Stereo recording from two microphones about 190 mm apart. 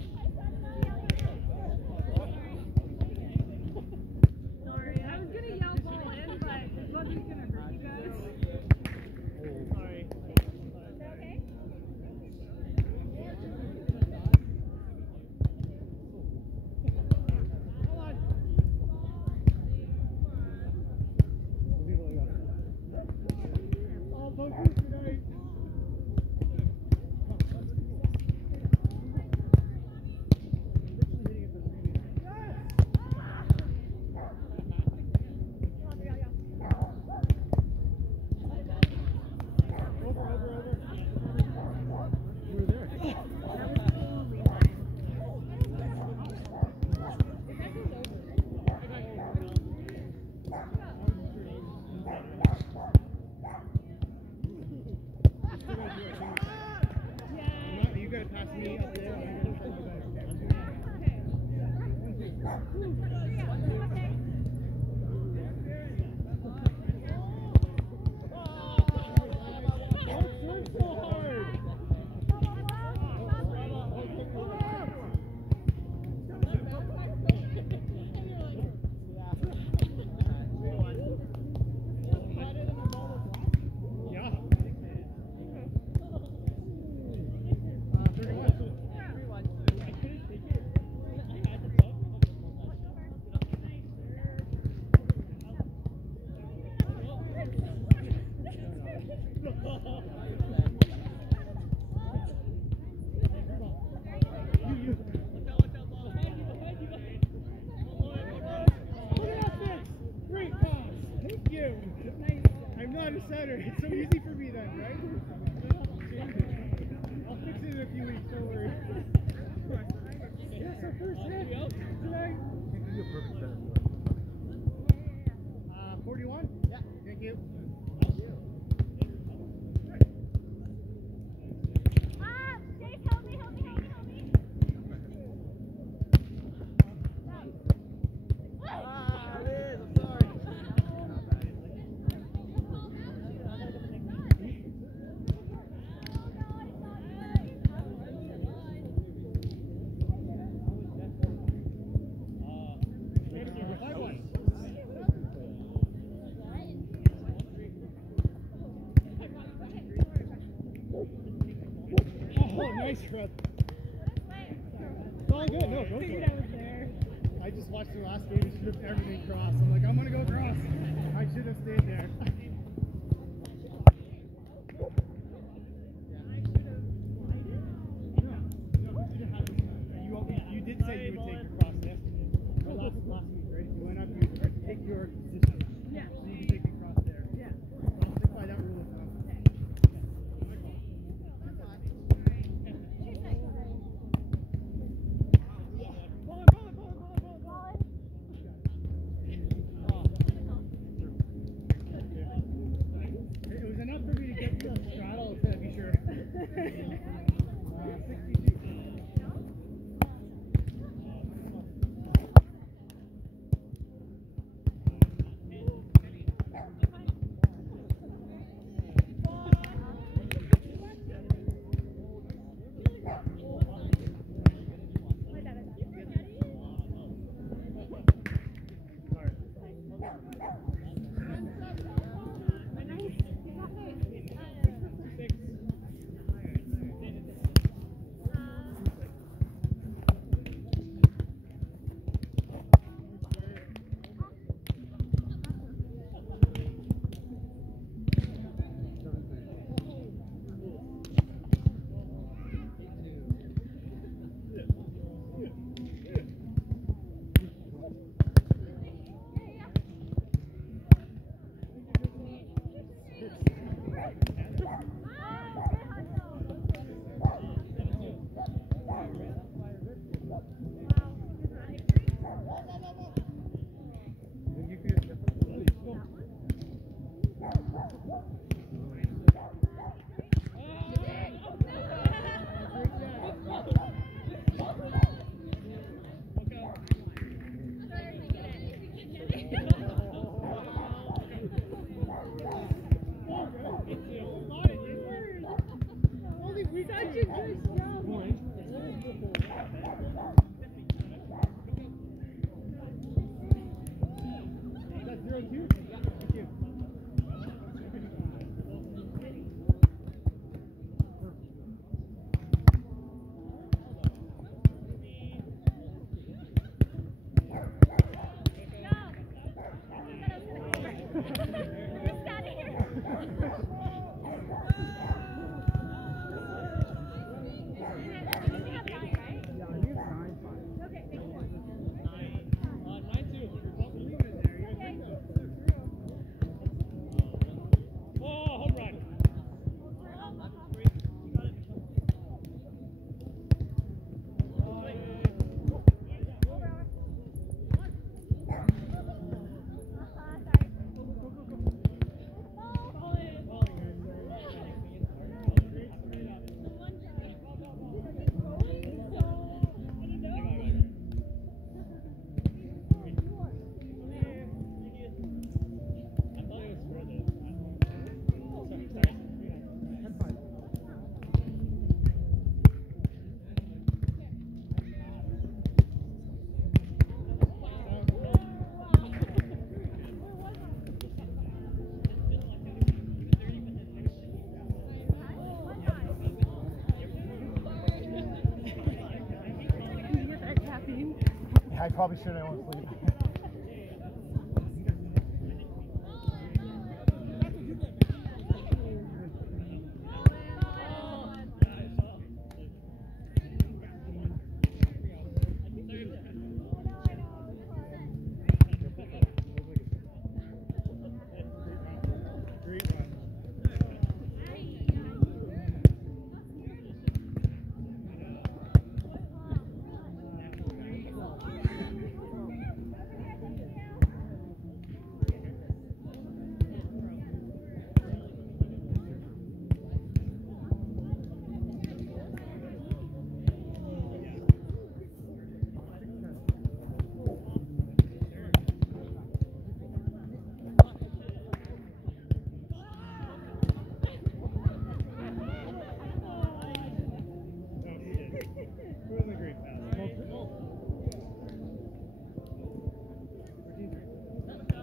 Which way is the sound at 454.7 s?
55° left (ahead or behind).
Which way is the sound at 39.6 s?
25° left (ahead or behind).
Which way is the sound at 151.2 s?
55° left (ahead or behind).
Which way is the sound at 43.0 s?
35° left (ahead or behind).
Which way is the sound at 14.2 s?
55° left (ahead or behind).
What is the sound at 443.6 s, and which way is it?
Basketball bounce, 10° left (ahead or behind).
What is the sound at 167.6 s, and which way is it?
Speech, 45° left (ahead or behind).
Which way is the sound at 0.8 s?
40° left (ahead or behind).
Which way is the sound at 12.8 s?
40° left (ahead or behind).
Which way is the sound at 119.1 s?
50° right (ahead or behind).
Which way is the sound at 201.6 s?
50° left (ahead or behind).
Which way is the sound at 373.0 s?
55° left (ahead or behind).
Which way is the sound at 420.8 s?
55° left (ahead or behind).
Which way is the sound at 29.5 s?
10° right (ahead or behind).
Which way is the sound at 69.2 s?
30° left (ahead or behind).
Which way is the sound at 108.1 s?
Centre (ahead or behind).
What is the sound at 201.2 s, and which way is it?
Heart sounds, 50° left (ahead or behind).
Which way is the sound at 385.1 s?
40° right (ahead or behind).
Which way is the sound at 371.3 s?
25° left (ahead or behind).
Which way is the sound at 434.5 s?
45° left (ahead or behind).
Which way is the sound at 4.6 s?
50° left (ahead or behind).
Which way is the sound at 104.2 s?
30° left (ahead or behind).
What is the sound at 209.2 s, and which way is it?
Music, 40° right (ahead or behind).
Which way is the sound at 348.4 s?
50° left (ahead or behind).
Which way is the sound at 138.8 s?
20° left (ahead or behind).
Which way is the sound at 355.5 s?
35° left (ahead or behind).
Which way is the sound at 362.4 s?
30° left (ahead or behind).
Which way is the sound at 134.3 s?
15° right (ahead or behind).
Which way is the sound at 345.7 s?
55° left (ahead or behind).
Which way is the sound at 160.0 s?
40° left (ahead or behind).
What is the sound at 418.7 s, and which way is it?
Basketball bounce, 15° right (ahead or behind).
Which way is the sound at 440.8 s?
20° left (ahead or behind).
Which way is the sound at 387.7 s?
25° right (ahead or behind).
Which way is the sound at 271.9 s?
55° left (ahead or behind).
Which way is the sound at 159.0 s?
50° right (ahead or behind).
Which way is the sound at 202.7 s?
50° left (ahead or behind).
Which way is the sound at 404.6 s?
40° right (ahead or behind).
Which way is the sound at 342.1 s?
Centre (ahead or behind).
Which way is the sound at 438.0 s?
40° left (ahead or behind).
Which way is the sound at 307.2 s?
55° right (ahead or behind).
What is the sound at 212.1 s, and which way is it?
Basketball bounce, 50° left (ahead or behind).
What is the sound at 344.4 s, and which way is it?
Basketball bounce, 45° left (ahead or behind).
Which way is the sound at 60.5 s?
20° left (ahead or behind).